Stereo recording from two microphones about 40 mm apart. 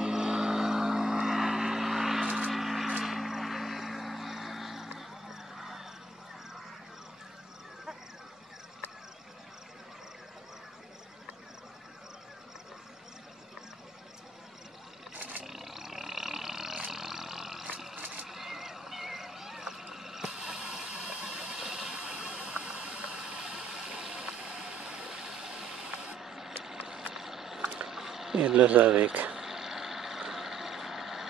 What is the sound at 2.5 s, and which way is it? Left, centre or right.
Music, centre.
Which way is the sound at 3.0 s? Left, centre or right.
Centre.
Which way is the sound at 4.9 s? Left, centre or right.
Centre.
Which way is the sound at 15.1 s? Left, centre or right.
Right.